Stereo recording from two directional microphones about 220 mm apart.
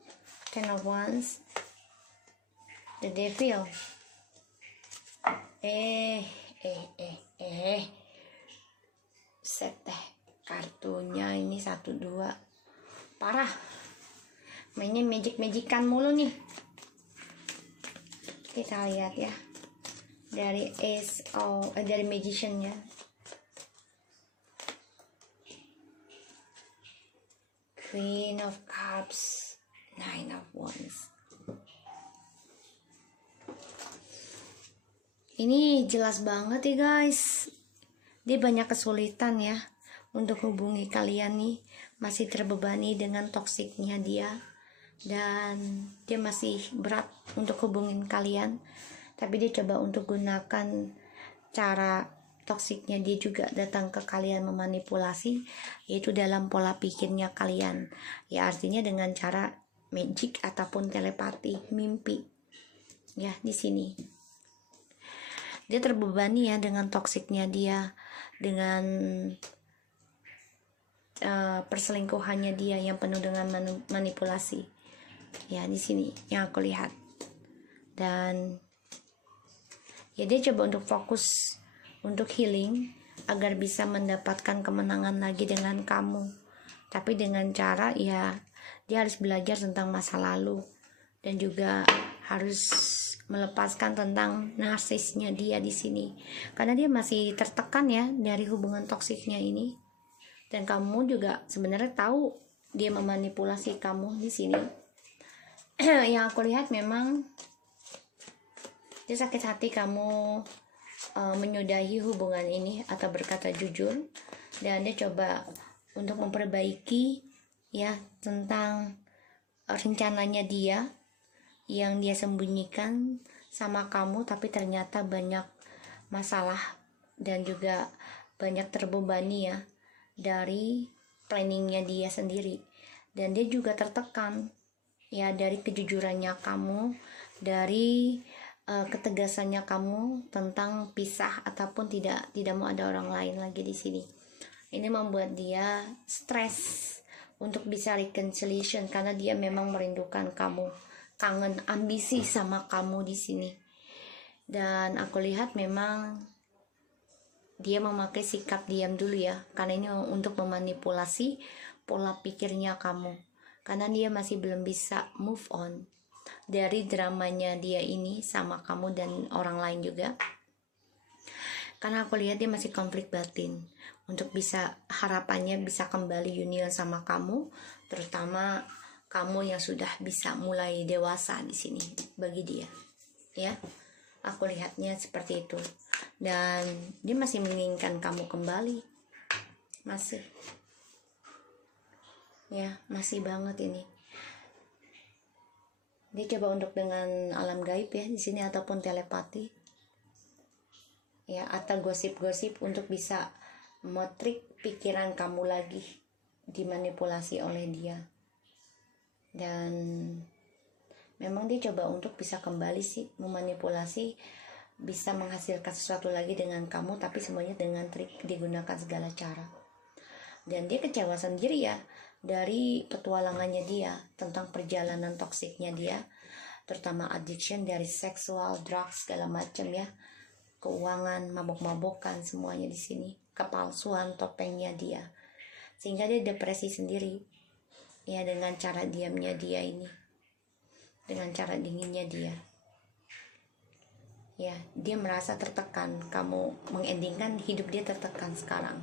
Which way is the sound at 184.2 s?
55° left (ahead or behind).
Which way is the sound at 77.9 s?
50° left (ahead or behind).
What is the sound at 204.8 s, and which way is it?
Speech, 45° left (ahead or behind).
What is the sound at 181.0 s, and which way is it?
Speech, 55° left (ahead or behind).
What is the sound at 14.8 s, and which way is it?
Speech, 50° left (ahead or behind).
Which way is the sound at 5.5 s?
50° left (ahead or behind).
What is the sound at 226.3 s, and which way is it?
Speech, 50° left (ahead or behind).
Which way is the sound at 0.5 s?
50° left (ahead or behind).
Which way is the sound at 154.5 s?
55° left (ahead or behind).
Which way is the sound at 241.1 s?
50° left (ahead or behind).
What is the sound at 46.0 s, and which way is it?
Speech, 55° left (ahead or behind).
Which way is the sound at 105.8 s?
50° left (ahead or behind).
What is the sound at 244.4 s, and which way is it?
A woman's voice, 50° left (ahead or behind).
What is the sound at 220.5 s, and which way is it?
Speech, 50° left (ahead or behind).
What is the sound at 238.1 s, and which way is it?
Speech, 55° left (ahead or behind).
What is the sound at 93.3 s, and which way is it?
A woman's voice, 50° left (ahead or behind).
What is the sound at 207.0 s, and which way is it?
Speech, 50° left (ahead or behind).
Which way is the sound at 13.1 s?
50° left (ahead or behind).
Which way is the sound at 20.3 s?
50° left (ahead or behind).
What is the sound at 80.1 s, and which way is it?
Speech, 50° left (ahead or behind).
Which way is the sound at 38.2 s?
55° left (ahead or behind).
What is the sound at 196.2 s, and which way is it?
Speech, 45° left (ahead or behind).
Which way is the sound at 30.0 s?
50° left (ahead or behind).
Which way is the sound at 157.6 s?
55° left (ahead or behind).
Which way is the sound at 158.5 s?
55° left (ahead or behind).